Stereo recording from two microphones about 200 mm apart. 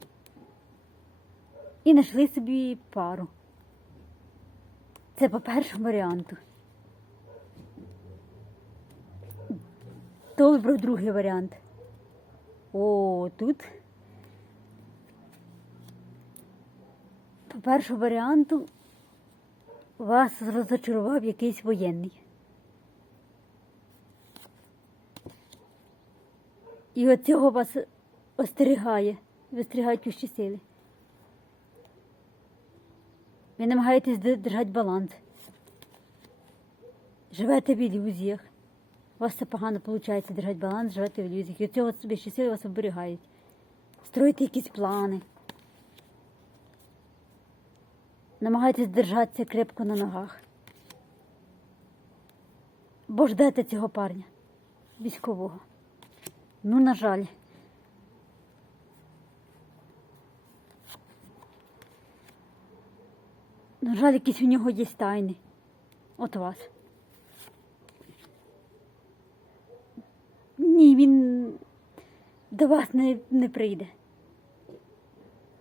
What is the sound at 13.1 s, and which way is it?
A woman's voice, centre (ahead or behind).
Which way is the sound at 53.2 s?
Centre (ahead or behind).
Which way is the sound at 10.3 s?
Centre (ahead or behind).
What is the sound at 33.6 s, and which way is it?
A woman's voice, centre (ahead or behind).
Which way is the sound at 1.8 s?
5° right (ahead or behind).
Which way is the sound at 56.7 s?
5° right (ahead or behind).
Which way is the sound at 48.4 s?
5° right (ahead or behind).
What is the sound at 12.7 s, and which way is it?
Speech, 15° left (ahead or behind).